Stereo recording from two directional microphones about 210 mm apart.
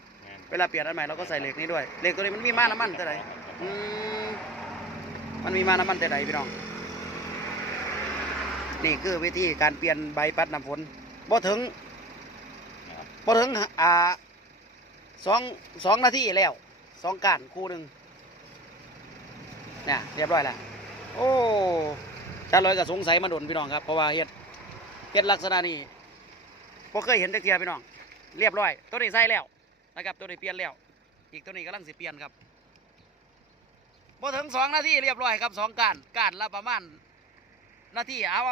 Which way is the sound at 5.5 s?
15° left (ahead or behind).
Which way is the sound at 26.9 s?
15° left (ahead or behind).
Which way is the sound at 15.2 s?
20° left (ahead or behind).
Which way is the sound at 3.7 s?
15° left (ahead or behind).